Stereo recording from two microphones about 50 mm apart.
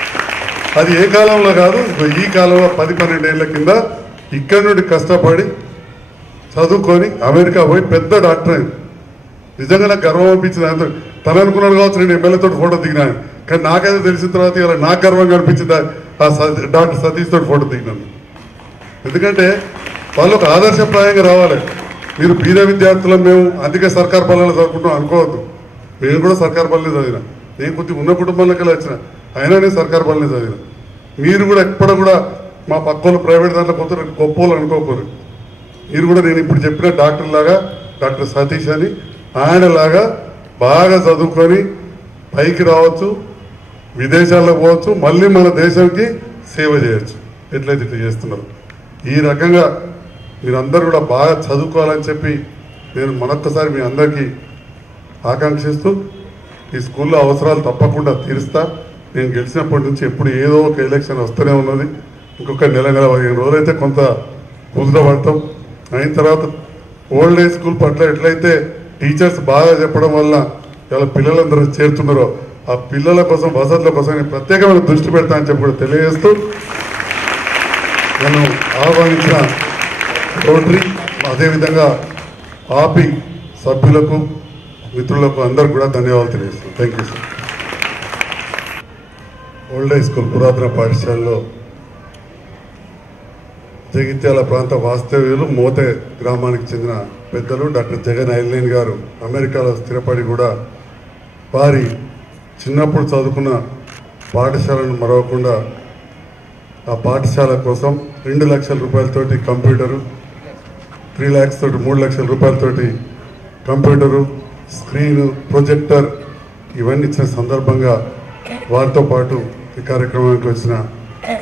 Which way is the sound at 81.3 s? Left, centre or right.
Centre.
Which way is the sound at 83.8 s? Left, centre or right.
Centre.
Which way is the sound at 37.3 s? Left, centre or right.
Right.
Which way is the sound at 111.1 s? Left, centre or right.
Centre.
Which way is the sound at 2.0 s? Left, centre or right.
Centre.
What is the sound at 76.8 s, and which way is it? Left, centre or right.
Applause, right.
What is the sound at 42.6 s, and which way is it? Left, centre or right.
A man's voice, right.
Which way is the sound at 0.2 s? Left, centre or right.
Right.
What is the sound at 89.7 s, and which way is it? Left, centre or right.
A man's voice, centre.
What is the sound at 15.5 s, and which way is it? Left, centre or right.
A man's voice, centre.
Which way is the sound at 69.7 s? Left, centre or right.
Centre.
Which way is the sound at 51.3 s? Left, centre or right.
Centre.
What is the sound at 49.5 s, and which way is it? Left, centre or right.
A man's voice, right.